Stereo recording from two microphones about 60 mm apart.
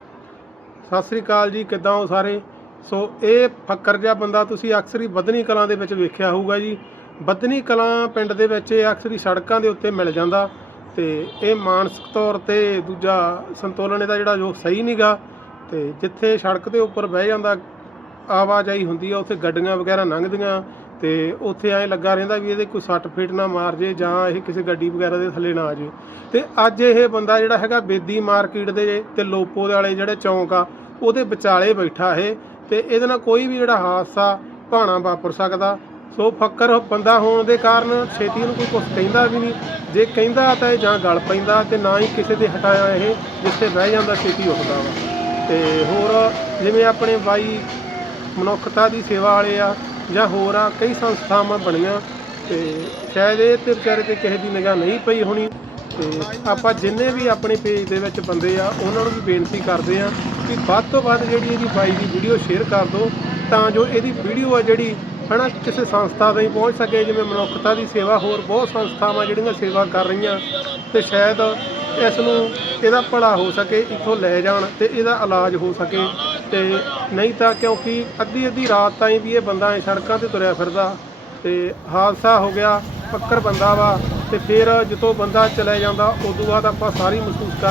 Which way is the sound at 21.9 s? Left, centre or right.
Left.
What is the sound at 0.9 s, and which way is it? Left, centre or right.
Speech, left.